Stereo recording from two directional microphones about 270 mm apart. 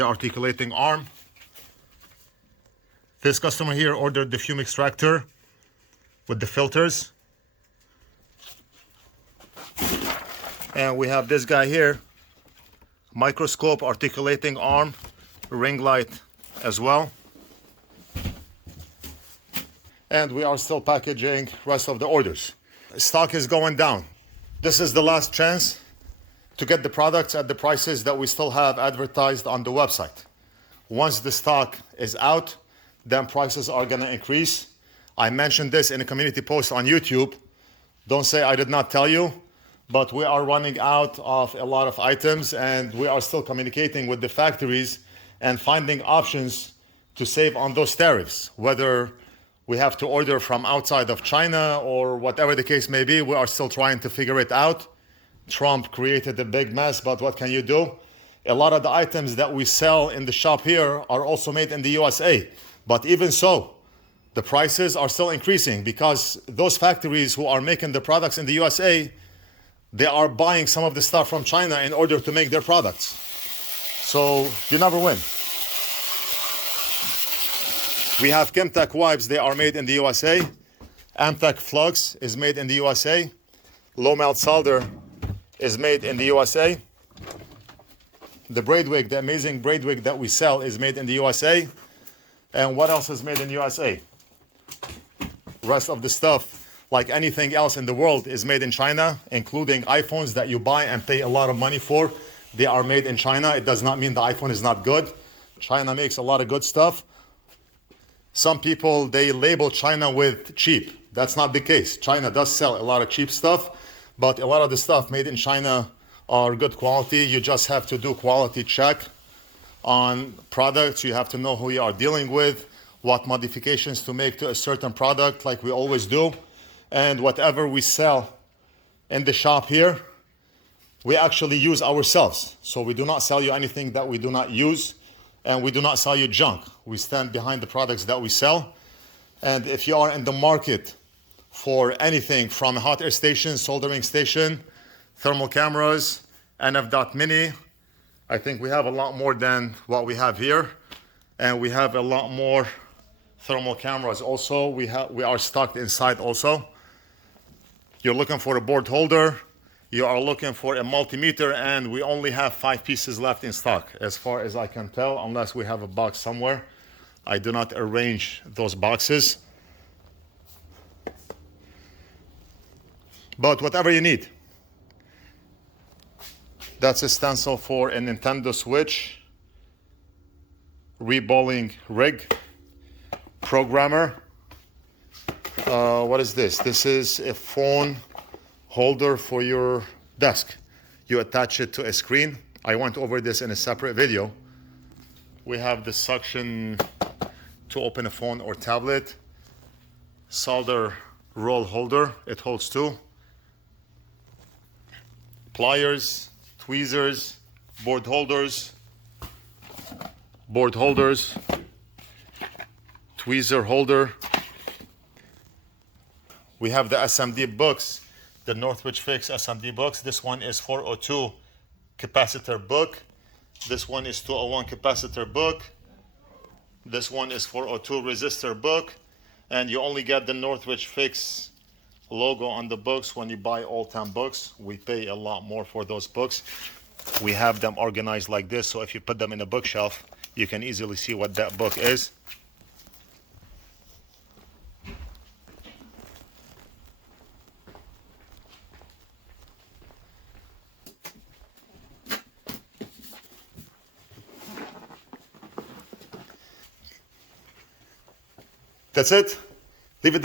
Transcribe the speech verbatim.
articulating arm. This customer here ordered the fume extractor with the filters. And we have this guy here, microscope articulating arm, ring light as well. And we are still packaging rest of the orders. Stock is going down. This is the last chance to get the products at the prices that we still have advertised on the website. Once the stock is out, then prices are gonna increase. I mentioned this in a community post on YouTube. Don't say I did not tell you, but we are running out of a lot of items, and we are still communicating with the factories and finding options to save on those tariffs. Whether we have to order from outside of China or whatever the case may be, we are still trying to figure it out. Trump created a big mess, but what can you do? A lot of the items that we sell in the shop here are also made in the U S A. But even so, the prices are still increasing because those factories who are making the products in the U S A, they are buying some of the stuff from China in order to make their products. So you never win. We have Chemtech wipes, they are made in the U S A. Amtech Flux is made in the U S A. Low melt solder is made in the U S A. The braid wig, the amazing braid wig that we sell is made in the U S A. And what else is made in the U S A? Rest of the stuff, like anything else in the world, is made in China, including iPhones that you buy and pay a lot of money for. They are made in China. It does not mean the iPhone is not good. China makes a lot of good stuff. Some people, they label China with cheap. That's not the case. China does sell a lot of cheap stuff, but a lot of the stuff made in China are good quality. You just have to do quality check on products. You have to know who you are dealing with, what modifications to make to a certain product, like we always do. And whatever we sell in the shop here, we actually use ourselves. So we do not sell you anything that we do not use, and we do not sell you junk. We stand behind the products that we sell. And if you are in the market for anything from a hot air station, soldering station, thermal cameras, N F dot mini, I think we have a lot more than what we have here. And we have a lot more thermal cameras also. We have we are stocked inside also. You're looking for a board holder, you are looking for a multimeter, and we only have five pieces left in stock, as far as I can tell, unless we have a box somewhere. I do not arrange those boxes. But whatever you need. That's a stencil for a Nintendo Switch, reballing rig, programmer. Uh, what is this? This is a phone holder for your desk. You attach it to a screen. I went over this in a separate video. We have the suction to open a phone or tablet. Solder roll holder, it holds two. Pliers, tweezers, board holders, board holders, tweezer holder. We have the S M D books, the Northwich Fix S M D books. This one is four oh two capacitor book. This one is two oh one capacitor book. This one is four oh two resistor book. And you only get the Northwich Fix logo on the books when you buy all ten books. We pay a lot more for those books. We have them organized like this, so if you put them in a bookshelf, you can easily see what that book is. That's it. Leave it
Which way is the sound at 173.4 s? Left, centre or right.
Centre.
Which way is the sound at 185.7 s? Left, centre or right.
Centre.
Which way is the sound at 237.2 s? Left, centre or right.
Centre.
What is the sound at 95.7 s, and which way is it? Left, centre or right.
A man's voice, centre.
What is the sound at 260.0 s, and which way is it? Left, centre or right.
A man's voice, centre.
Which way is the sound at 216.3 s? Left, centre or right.
Centre.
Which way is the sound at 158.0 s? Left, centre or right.
Centre.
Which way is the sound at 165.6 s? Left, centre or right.
Centre.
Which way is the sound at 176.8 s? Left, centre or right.
Centre.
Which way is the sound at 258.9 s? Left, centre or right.
Centre.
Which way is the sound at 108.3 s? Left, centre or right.
Centre.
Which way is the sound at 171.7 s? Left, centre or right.
Centre.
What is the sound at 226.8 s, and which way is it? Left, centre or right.
A man's voice, centre.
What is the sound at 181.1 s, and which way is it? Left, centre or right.
Speech, centre.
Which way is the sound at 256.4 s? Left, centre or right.
Centre.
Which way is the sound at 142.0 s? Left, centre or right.
Centre.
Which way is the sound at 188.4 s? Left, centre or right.
Centre.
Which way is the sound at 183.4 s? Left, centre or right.
Centre.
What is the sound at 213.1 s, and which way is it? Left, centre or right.
A man's voice, centre.